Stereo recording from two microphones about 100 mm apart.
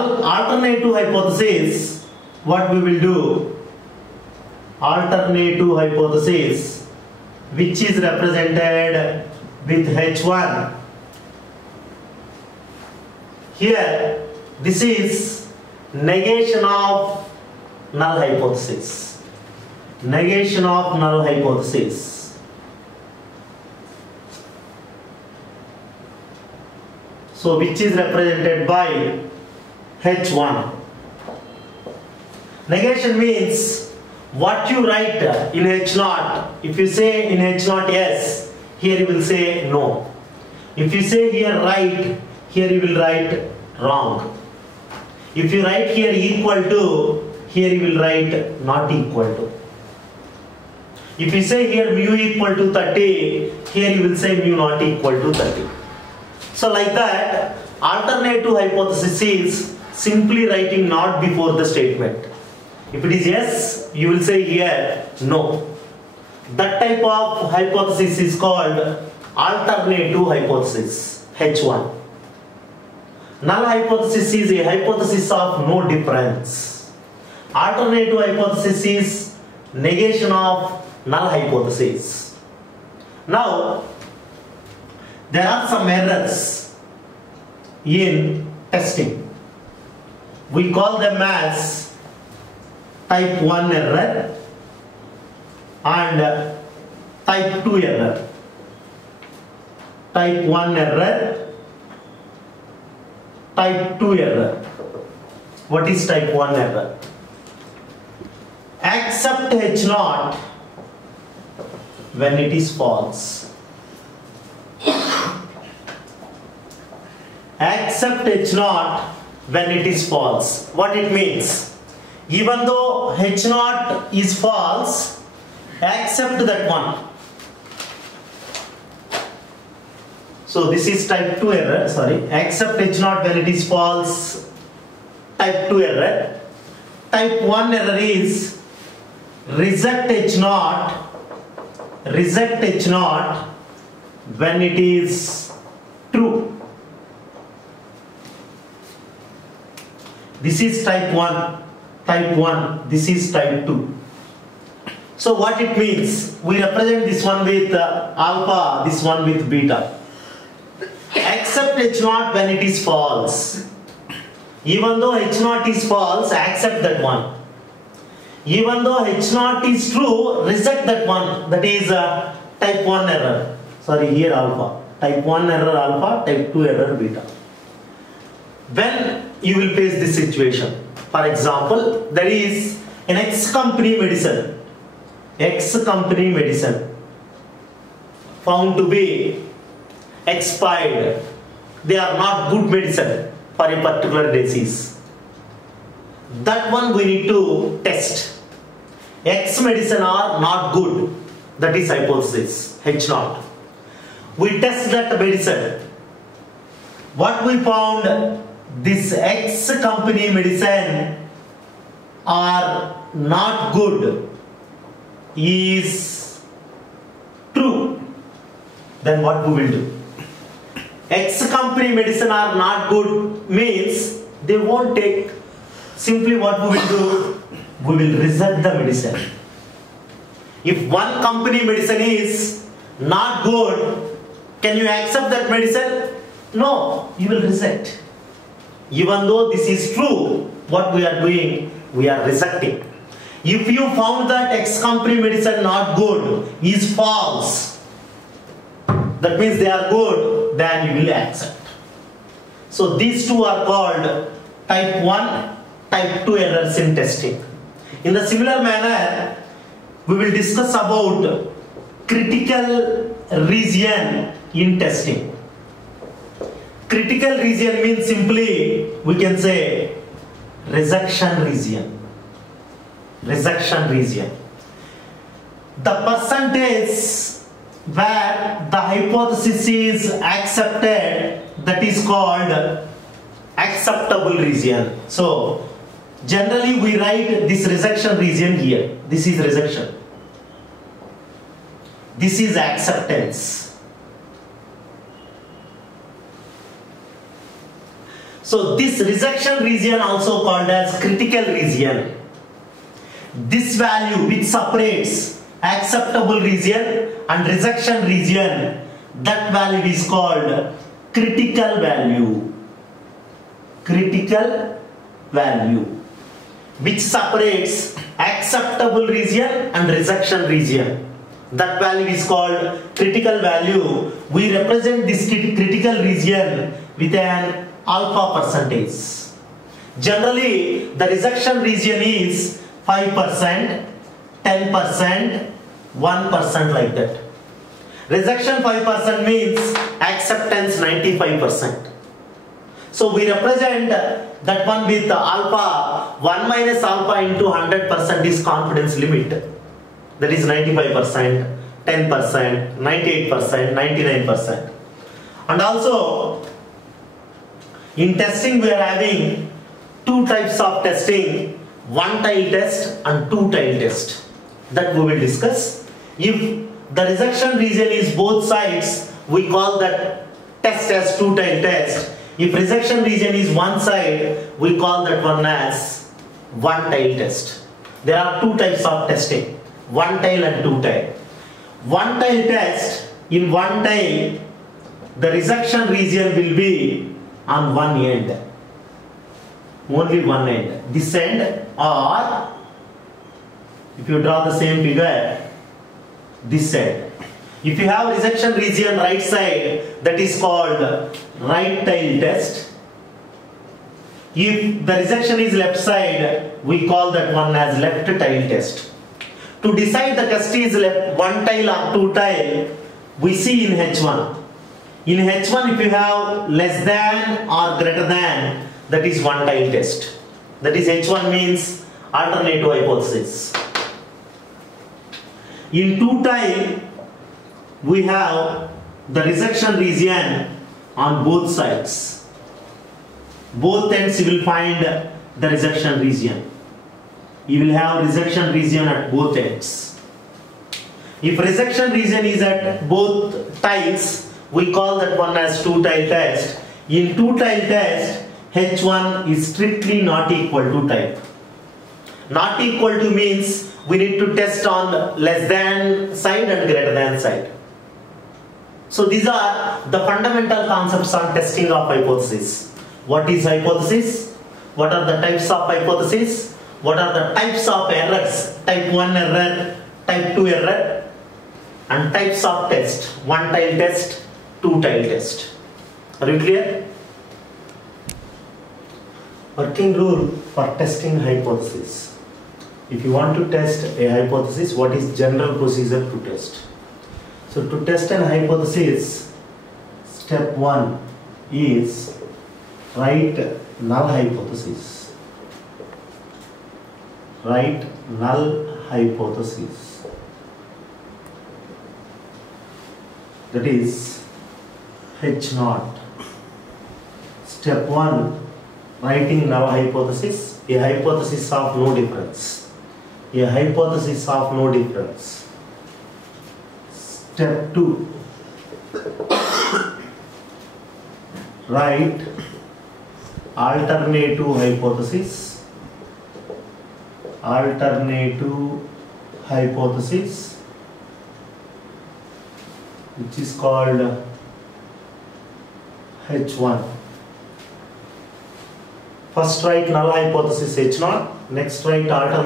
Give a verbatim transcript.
alternative hypothesis, what we will do, alternative hypothesis which is represented with H one. Here this is negation of null hypothesis. Negation of null hypothesis. So which is represented by H one. Negation means what you write in H naught. If you say in H naught yes, here you will say no. If you say here right, here you will write wrong. If you write here equal to, here you will write not equal to. If you say here mu equal to thirty, here you will say mu not equal to thirty. So like that, alternative hypothesis is simply writing not before the statement. If it is yes, you will say here no. That type of hypothesis is called alternative hypothesis, H one. Null hypothesis is a hypothesis of no difference. Alternative hypothesis is negation of null hypothesis. Now, there are some errors in testing. We call them as type one error and type two error. Type one error, type two error. What is type one error? Accept H naught when it is false. Accept H naught when it is false. What it means? Even though H naught is false, accept that one. So this is type two error, sorry. Accept H naught when it is false, type two error. Type one error is reject H naught, reject H naught when it is true. This is type one, type one, this is type two. So what it means? We represent this one with uh, alpha, this one with beta. Accept H naught when it is false. Even though H naught is false, accept that one. Even though H naught is true, reject that one. That is uh, type one error. Sorry, here alpha. Type one error alpha, type two error beta. When you will face this situation. For example, there is an X company medicine. X company medicine found to be expired. They are not good medicine for a particular disease. That one we need to test. X medicine are not good. That is hypothesis, H naught. We test that medicine. What we found, this X company medicine are not good is true. Then what we will do? X company medicine are not good means they won't take. Simply what we will do? We will reject the medicine. If one company medicine is not good, can you accept that medicine? No, you will reject. Even though this is true, what we are doing, we are rejecting. If you found that X company medicine not good is false, that means they are good, then you will accept. So these two are called type one, type two errors in testing. In the similar manner, we will discuss about critical region in testing. Critical region means simply we can say rejection region. Rejection region. The percentage where the hypothesis is accepted, that is called acceptable region. So generally we write this rejection region here. This is rejection. This is acceptance. So this rejection region also called as critical region. This value which separates acceptable region and rejection region, that value is called critical value. Critical value, which separates acceptable region and rejection region. That value is called critical value. We represent this critical region with an alpha percentage. Generally, the rejection region is five percent, ten percent, one percent like that. Rejection five percent means acceptance ninety-five percent. So we represent that one with alpha. one minus alpha into one hundred percent is confidence limit. That is ninety-five percent, ten percent, ninety-eight percent, ninety-nine percent. And also in testing we are having two types of testing, one tile test and two tile test, that we will discuss. If the rejection region is both sides, we call that test as two tile test. If rejection region is one side, we call that one as one tile test. There are two types of testing, one tile and two tile. One tile test, in one tile the rejection region will be on one end, only one end, this end, or if you draw the same figure, this end. If you have rejection region right side, that is called right tile test. If the rejection is left side, we call that one as left tile test. To decide the test is left one tile or two tile, we see in H one. In H one, if you have less than or greater than, that is one tile test. That is H one means alternative hypothesis. In two tile, we have the rejection region on both sides. Both ends you will find the rejection region. You will have rejection region at both ends. If rejection region is at both tiles, we call that one as two tile test. In two tile test, H one is strictly not equal to type. Not equal to means we need to test on less than side and greater than side. So these are the fundamental concepts on testing of hypothesis. What is hypothesis? What are the types of hypothesis? What are the types of errors? Type one error, type two error, and types of test. One tile test, two tile test. Are you clear? Working rule for testing hypothesis. If you want to test a hypothesis, what is general procedure to test? So to test an hypothesis, step one is write null hypothesis. Write null hypothesis. That is H naught. Step one, writing null hypothesis. A hypothesis of no difference. A hypothesis of no difference. Step two, write alternative hypothesis. Alternative hypothesis, which is called H one. First write null hypothesis H naught, next write alternative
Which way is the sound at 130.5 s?
10° left (ahead or behind).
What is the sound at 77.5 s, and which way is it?
A man's voice, 10° left (ahead or behind).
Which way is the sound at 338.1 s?
10° left (ahead or behind).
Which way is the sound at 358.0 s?
5° left (ahead or behind).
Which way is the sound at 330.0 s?
10° left (ahead or behind).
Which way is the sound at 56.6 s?
10° left (ahead or behind).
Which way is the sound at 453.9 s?
10° left (ahead or behind).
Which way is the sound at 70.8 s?
10° left (ahead or behind).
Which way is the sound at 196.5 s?
5° left (ahead or behind).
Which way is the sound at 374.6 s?
10° left (ahead or behind).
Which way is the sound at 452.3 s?
10° left (ahead or behind).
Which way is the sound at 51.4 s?
5° left (ahead or behind).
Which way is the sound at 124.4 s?
45° left (ahead or behind).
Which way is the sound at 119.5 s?
15° left (ahead or behind).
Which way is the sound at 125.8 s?
40° left (ahead or behind).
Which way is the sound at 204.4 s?
10° left (ahead or behind).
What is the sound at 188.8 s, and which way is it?
A man's voice, 10° left (ahead or behind).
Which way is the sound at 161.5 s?
5° left (ahead or behind).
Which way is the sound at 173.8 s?
Centre (ahead or behind).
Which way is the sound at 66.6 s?
15° left (ahead or behind).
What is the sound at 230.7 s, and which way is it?
A man's voice, 15° left (ahead or behind).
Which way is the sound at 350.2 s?
10° left (ahead or behind).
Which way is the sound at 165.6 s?
10° left (ahead or behind).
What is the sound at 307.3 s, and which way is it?
A man's voice, 5° left (ahead or behind).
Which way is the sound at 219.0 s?
5° left (ahead or behind).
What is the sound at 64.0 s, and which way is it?
A man's voice, 10° left (ahead or behind).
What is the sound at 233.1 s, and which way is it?
Speech, 5° left (ahead or behind).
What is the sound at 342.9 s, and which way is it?
A man's voice, 10° left (ahead or behind).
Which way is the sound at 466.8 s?
10° left (ahead or behind).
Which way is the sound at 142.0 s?
Centre (ahead or behind).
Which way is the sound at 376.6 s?
10° left (ahead or behind).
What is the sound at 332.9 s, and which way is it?
A woman's voice, 5° left (ahead or behind).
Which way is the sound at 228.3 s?
5° left (ahead or behind).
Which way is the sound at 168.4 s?
5° left (ahead or behind).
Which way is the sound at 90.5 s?
10° left (ahead or behind).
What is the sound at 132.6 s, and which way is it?
A man's voice, 10° left (ahead or behind).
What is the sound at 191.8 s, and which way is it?
A man's voice, 5° left (ahead or behind).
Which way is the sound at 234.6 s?
15° left (ahead or behind).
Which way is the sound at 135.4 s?
10° left (ahead or behind).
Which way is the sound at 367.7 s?
5° left (ahead or behind).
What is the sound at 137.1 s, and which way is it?
Speech, 5° left (ahead or behind).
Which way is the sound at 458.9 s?
10° left (ahead or behind).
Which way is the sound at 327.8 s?
5° left (ahead or behind).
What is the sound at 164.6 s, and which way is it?
A man's voice, 5° left (ahead or behind).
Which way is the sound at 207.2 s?
10° left (ahead or behind).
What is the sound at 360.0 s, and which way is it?
A man's voice, 10° left (ahead or behind).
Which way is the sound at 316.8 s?
10° left (ahead or behind).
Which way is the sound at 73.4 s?
10° left (ahead or behind).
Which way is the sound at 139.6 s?
Centre (ahead or behind).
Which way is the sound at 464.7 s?
10° left (ahead or behind).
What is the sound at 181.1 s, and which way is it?
A woman's voice, 10° left (ahead or behind).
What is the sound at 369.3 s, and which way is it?
A man's voice, 15° left (ahead or behind).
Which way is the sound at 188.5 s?
5° left (ahead or behind).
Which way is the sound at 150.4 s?
10° left (ahead or behind).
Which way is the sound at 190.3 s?
5° left (ahead or behind).